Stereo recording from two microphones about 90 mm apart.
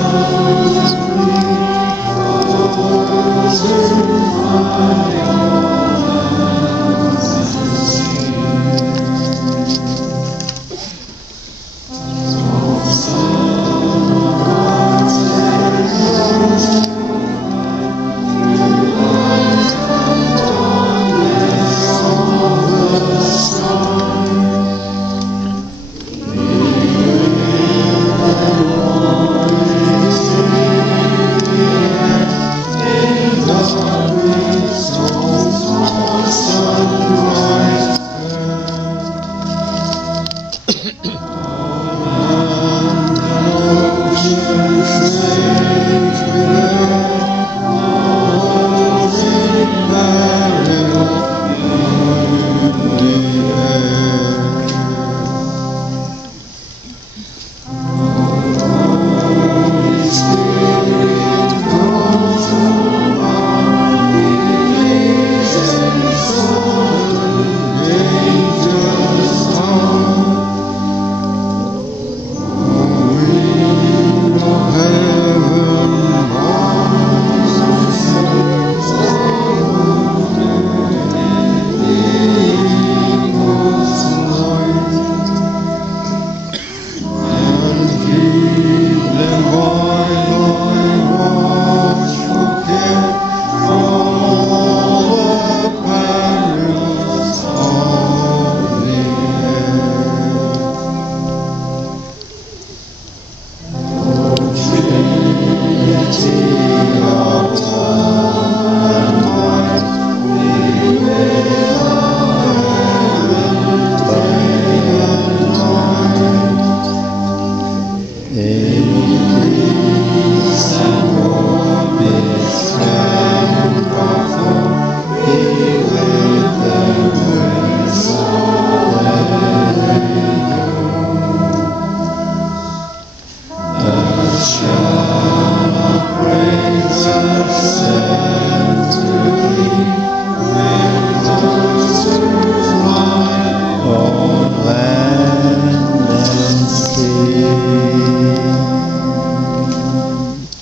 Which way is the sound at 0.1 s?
30° right (ahead or behind).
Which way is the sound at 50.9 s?
25° right (ahead or behind).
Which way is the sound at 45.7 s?
30° right (ahead or behind).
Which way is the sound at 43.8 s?
30° right (ahead or behind).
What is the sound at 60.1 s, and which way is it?
Music, 30° right (ahead or behind).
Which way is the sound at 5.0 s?
30° right (ahead or behind).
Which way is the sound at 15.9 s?
40° right (ahead or behind).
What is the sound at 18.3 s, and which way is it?
Music, 35° right (ahead or behind).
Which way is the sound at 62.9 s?
35° right (ahead or behind).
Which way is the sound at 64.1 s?
20° right (ahead or behind).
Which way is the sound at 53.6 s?
65° left (ahead or behind).